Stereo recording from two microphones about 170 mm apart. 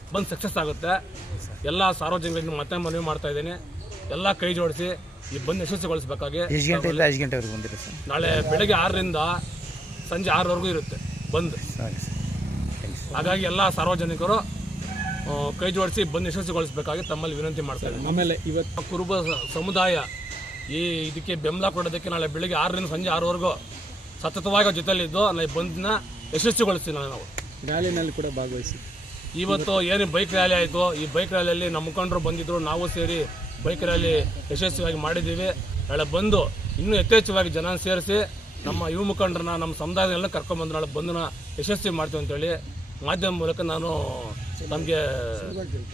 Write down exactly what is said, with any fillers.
ಬಂದು ಸಕ್ಸಸ್ ಆಗುತ್ತೆ. ಎಲ್ಲ ಸಾರ್ವಜನಿಕರಿಗೆ ಮತ್ತೆ ಮನವಿ ಮಾಡ್ತಾ ಇದ್ದೀನಿ, ಎಲ್ಲ ಕೈ ಜೋಡಿಸಿ ಈ ಬಂದು ಯಶಸ್ವಿಗೊಳಿಸಬೇಕಾಗಿ. ಎಷ್ಟು ಗಂಟೆಯಿಂದ ಎಷ್ಟು ಗಂಟೆವರೆಗೂ ಬಂದಿದೆ ಸರ್? ನಾಳೆ ಬೆಳಗ್ಗೆ ಆರರಿಂದ ಸಂಜೆ ಆರವರೆಗೂ ಇರುತ್ತೆ ಬಂದು. ಹಾಗಾಗಿ ಎಲ್ಲ ಸಾರ್ವಜನಿಕರು ಕೈ ಜೋಡಿಸಿ ಬಂದು ಯಶಸ್ವಿಗೊಳಿಸಬೇಕಾಗಿ ತಮ್ಮಲ್ಲಿ ವಿನಂತಿ ಮಾಡ್ತಾ ಇದ್ದೀನಿ. ಆಮೇಲೆ ಇವತ್ತು ಕುರುಬ ಸಮುದಾಯ ಈ ಇದಕ್ಕೆ ಬೆಂಬಲ ಕೊಡೋದಕ್ಕೆ ನಾಳೆ ಬೆಳಗ್ಗೆ ಆರರಿಂದ ಸಂಜೆ ಆರವರೆಗೂ ಸತತವಾಗಿ ಜೊತೆಯಲ್ಲಿದ್ದು ನಾಳೆ ಬಂದನ್ನ ಯಶಸ್ವಿಗೊಳಿಸ್ತೀವಿ. ನಾವು ರ್ಯಾಲಿನಲ್ಲಿ ಕೂಡ ಭಾಗವಹಿಸಿ ಇವತ್ತು ಏನು ಬೈಕ್ ರ್ಯಾಲಿ ಆಯಿತು, ಈ ಬೈಕ್ ರ್ಯಾಲಿಯಲ್ಲಿ ನಮ್ಮ ಮುಖಂಡರು ಬಂದಿದ್ದರು, ನಾವು ಸೇರಿ ಬೈಕ್ ರ್ಯಾಲಿ ಯಶಸ್ವಿಯಾಗಿ ಮಾಡಿದ್ದೀವಿ. ನಾಳೆ ಬಂದು ಇನ್ನೂ ಯಥೇಚ್ಛವಾಗಿ ಜನ ಸೇರಿಸಿ ನಮ್ಮ ಯುವ ಮುಖಂಡರನ್ನ ನಮ್ಮ ಸಮುದಾಯದನ್ನೆಲ್ಲ ಕರ್ಕೊಂಡ್ಬಂದು ನಾಳೆ ಬಂದನ್ನ ಯಶಸ್ವಿ ಮಾಡ್ತೀವಿ ಅಂತೇಳಿ ಮಾಧ್ಯಮ ಮೂಲಕ ನಾನು ನಮಗೆ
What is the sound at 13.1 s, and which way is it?
Speech, centre (ahead or behind).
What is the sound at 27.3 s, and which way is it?
Speech, 55° right (ahead or behind).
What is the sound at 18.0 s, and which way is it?
Speech, 60° right (ahead or behind).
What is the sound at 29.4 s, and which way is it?
A man's voice, centre (ahead or behind).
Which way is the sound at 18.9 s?
5° left (ahead or behind).